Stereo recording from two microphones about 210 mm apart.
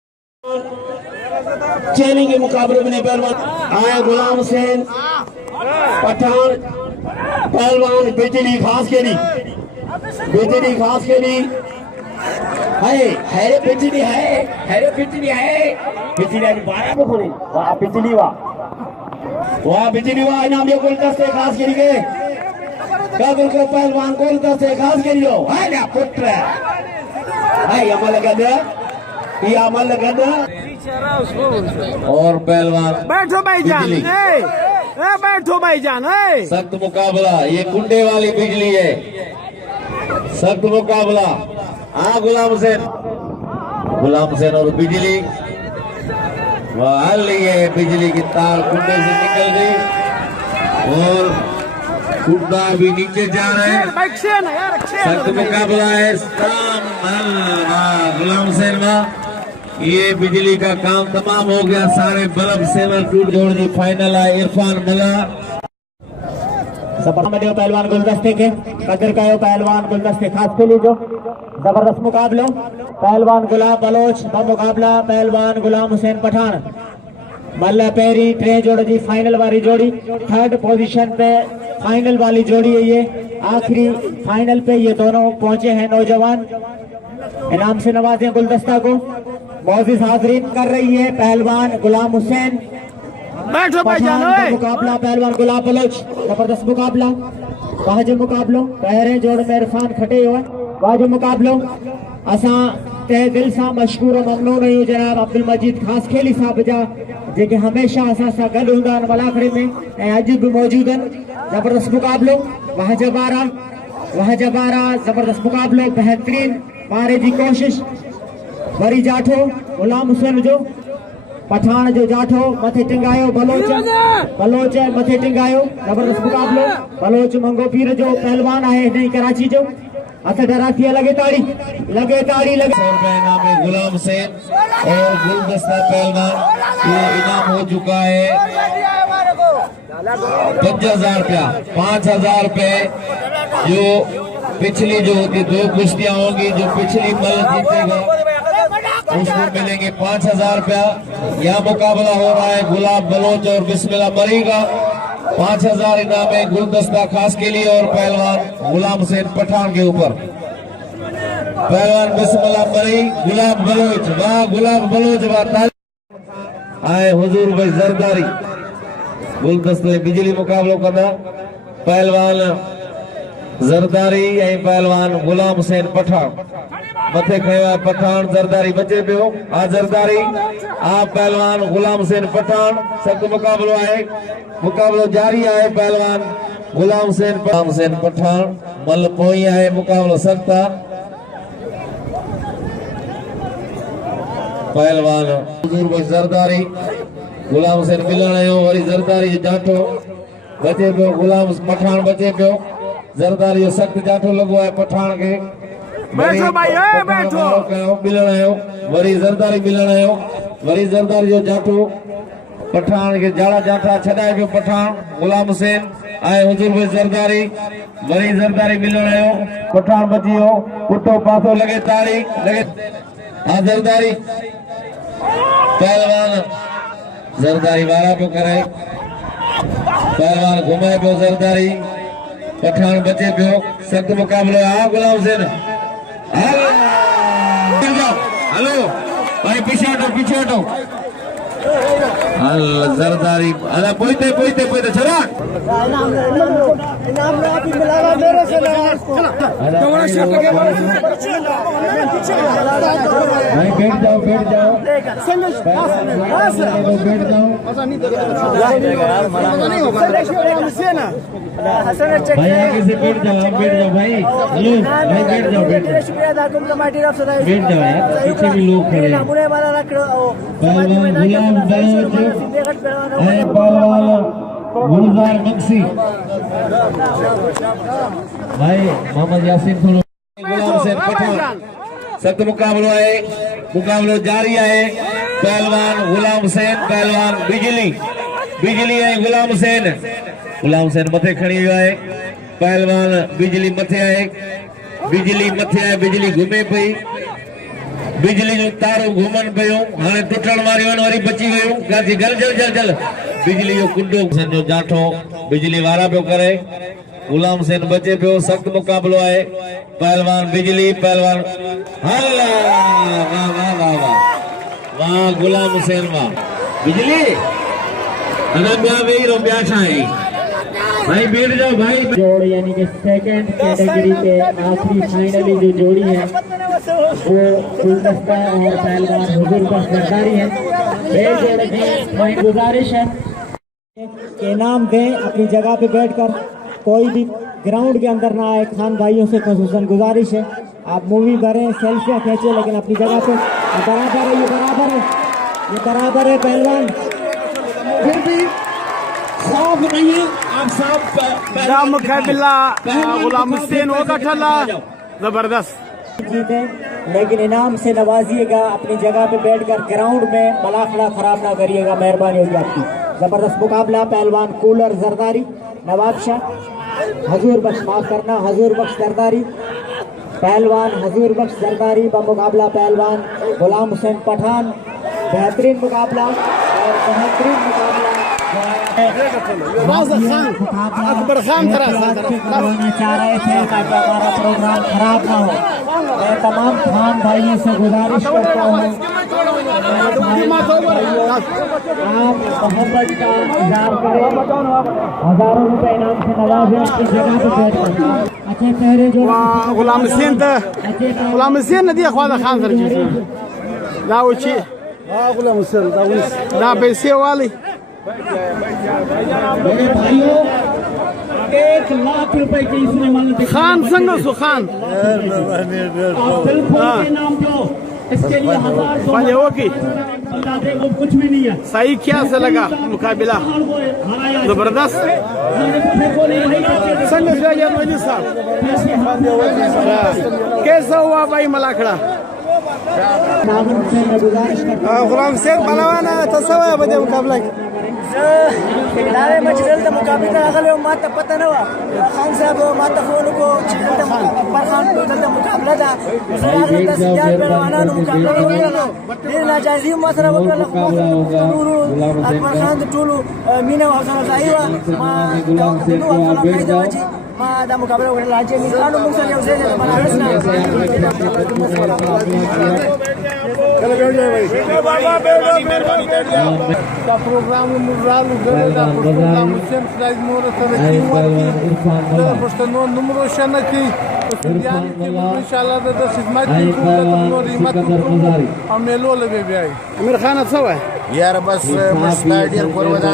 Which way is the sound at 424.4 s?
Centre (ahead or behind).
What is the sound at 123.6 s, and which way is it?
Speech, 15° left (ahead or behind).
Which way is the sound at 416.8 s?
5° right (ahead or behind).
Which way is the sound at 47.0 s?
50° right (ahead or behind).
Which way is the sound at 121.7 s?
50° right (ahead or behind).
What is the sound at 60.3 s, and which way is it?
A man's voice, 55° right (ahead or behind).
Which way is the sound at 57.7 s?
55° right (ahead or behind).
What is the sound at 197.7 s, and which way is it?
A man's voice, 20° right (ahead or behind).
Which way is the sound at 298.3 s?
55° right (ahead or behind).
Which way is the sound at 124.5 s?
50° right (ahead or behind).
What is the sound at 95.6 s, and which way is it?
A man's voice, 50° right (ahead or behind).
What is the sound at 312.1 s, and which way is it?
A man's voice, 55° right (ahead or behind).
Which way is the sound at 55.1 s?
55° right (ahead or behind).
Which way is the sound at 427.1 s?
10° right (ahead or behind).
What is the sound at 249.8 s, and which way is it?
A man's voice, 60° right (ahead or behind).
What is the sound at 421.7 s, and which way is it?
A man's voice, centre (ahead or behind).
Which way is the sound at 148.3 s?
50° right (ahead or behind).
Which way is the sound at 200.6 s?
40° right (ahead or behind).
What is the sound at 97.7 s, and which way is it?
A man's voice, 40° right (ahead or behind).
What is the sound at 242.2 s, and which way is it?
A man's voice, 55° right (ahead or behind).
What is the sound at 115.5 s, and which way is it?
A man's voice, 50° right (ahead or behind).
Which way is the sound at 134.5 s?
50° right (ahead or behind).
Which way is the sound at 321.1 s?
30° right (ahead or behind).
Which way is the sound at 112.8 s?
55° right (ahead or behind).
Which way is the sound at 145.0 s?
Centre (ahead or behind).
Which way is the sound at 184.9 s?
50° right (ahead or behind).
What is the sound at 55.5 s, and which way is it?
A man's voice, 50° right (ahead or behind).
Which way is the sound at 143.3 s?
50° right (ahead or behind).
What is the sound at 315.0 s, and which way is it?
A man's voice, 50° right (ahead or behind).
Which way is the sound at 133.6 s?
10° right (ahead or behind).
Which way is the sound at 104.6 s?
50° right (ahead or behind).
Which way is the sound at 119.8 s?
40° right (ahead or behind).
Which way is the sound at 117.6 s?
35° right (ahead or behind).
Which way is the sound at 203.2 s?
40° right (ahead or behind).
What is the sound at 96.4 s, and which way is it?
Speech, 25° right (ahead or behind).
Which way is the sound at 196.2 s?
20° right (ahead or behind).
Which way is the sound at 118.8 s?
50° right (ahead or behind).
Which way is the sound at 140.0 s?
50° right (ahead or behind).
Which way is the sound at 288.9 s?
45° right (ahead or behind).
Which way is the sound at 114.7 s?
65° right (ahead or behind).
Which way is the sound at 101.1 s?
45° right (ahead or behind).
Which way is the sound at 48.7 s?
40° right (ahead or behind).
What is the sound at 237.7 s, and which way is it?
Music, 50° right (ahead or behind).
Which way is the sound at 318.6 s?
30° right (ahead or behind).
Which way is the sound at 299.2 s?
60° right (ahead or behind).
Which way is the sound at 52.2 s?
50° right (ahead or behind).